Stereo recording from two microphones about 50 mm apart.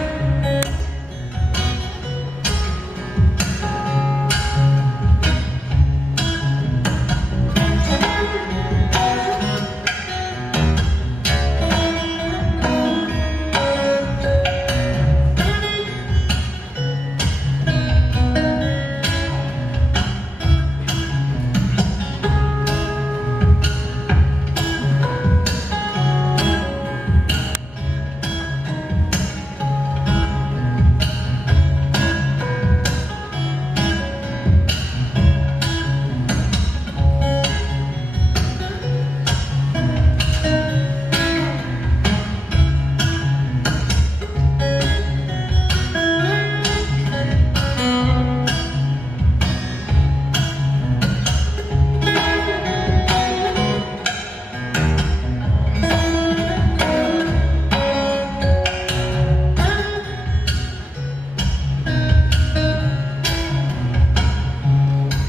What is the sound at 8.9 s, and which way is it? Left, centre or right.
Music, left.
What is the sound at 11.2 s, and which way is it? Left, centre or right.
Music, left.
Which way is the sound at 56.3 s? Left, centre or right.
Left.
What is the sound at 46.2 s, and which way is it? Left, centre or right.
Music, left.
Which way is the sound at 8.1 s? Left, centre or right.
Right.